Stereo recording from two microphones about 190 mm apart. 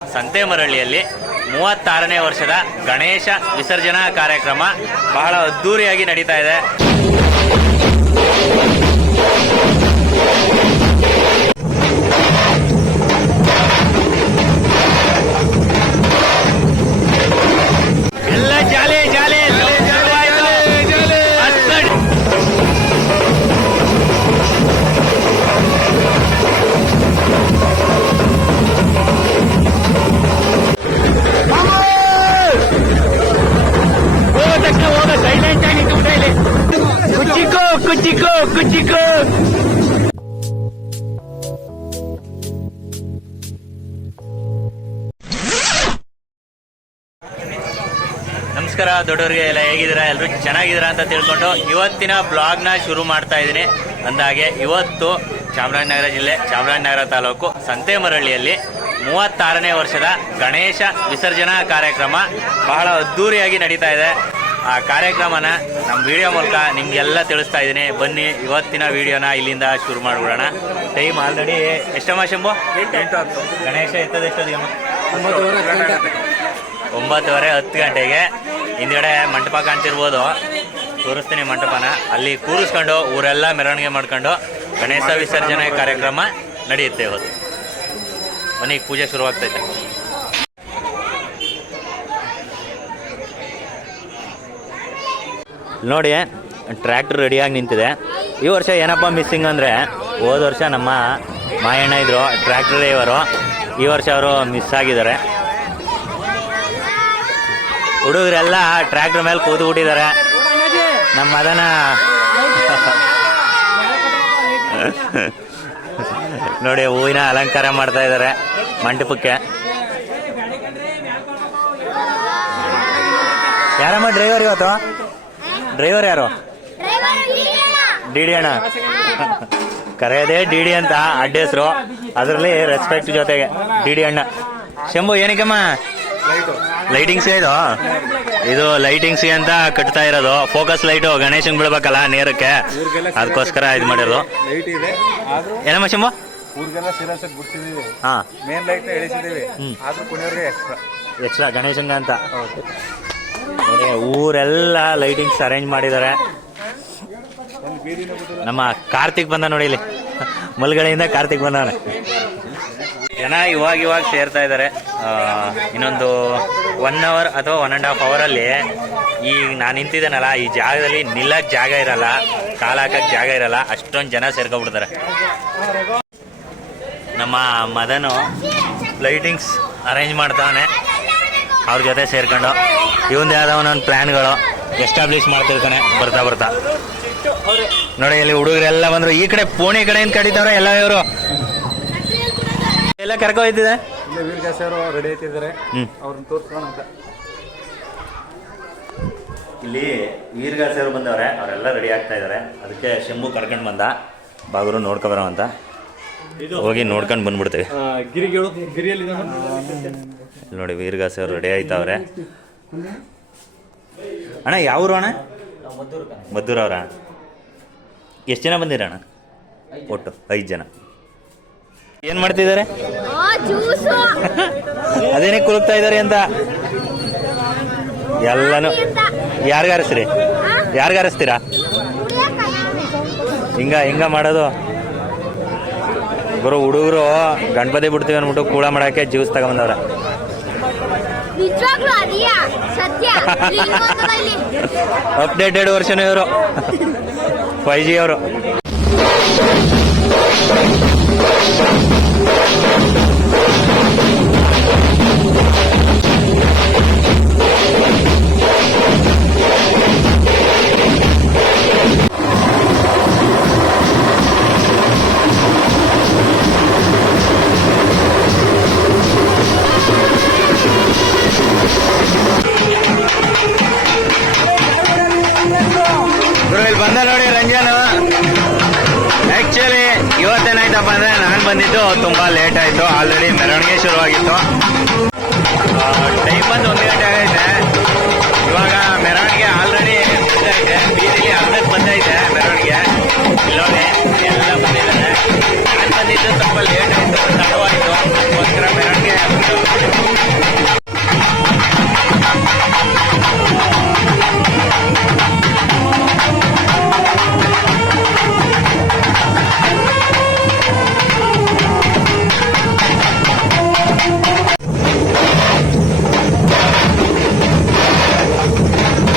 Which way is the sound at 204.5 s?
20° right (ahead or behind).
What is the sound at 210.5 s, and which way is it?
Speech, centre (ahead or behind).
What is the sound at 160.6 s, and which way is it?
Speech, 5° left (ahead or behind).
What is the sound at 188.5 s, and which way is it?
A man's voice, centre (ahead or behind).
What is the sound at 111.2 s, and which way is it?
Speech, 15° left (ahead or behind).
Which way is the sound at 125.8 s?
10° left (ahead or behind).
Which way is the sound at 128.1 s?
10° left (ahead or behind).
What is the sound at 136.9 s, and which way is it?
A man's voice, 5° left (ahead or behind).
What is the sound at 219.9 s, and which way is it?
Speech, 15° right (ahead or behind).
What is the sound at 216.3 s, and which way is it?
Speech, 10° right (ahead or behind).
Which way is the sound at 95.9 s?
5° left (ahead or behind).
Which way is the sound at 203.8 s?
15° left (ahead or behind).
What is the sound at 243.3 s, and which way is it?
Speech, 15° left (ahead or behind).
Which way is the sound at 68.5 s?
Centre (ahead or behind).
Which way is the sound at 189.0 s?
15° left (ahead or behind).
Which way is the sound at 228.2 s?
5° right (ahead or behind).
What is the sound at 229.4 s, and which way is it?
A man's voice, centre (ahead or behind).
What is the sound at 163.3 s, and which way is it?
Speech, centre (ahead or behind).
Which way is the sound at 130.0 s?
5° left (ahead or behind).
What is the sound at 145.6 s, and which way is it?
Speech, 5° left (ahead or behind).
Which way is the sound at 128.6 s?
5° right (ahead or behind).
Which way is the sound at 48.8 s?
Centre (ahead or behind).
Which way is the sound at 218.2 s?
5° left (ahead or behind).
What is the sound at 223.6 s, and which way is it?
Speech, 10° right (ahead or behind).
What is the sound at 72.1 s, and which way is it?
Speech, 5° left (ahead or behind).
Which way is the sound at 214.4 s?
15° right (ahead or behind).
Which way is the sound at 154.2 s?
10° left (ahead or behind).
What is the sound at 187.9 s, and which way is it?
Speech, 15° left (ahead or behind).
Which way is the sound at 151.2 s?
20° left (ahead or behind).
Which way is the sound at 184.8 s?
35° left (ahead or behind).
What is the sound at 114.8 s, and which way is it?
Speech, 5° left (ahead or behind).